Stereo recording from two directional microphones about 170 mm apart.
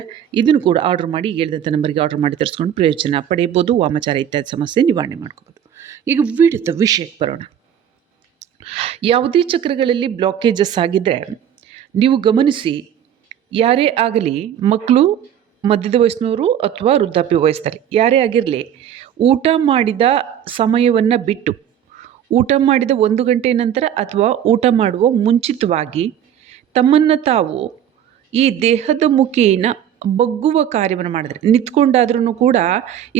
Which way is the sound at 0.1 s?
30° right (ahead or behind).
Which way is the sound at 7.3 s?
35° right (ahead or behind).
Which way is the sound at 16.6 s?
35° right (ahead or behind).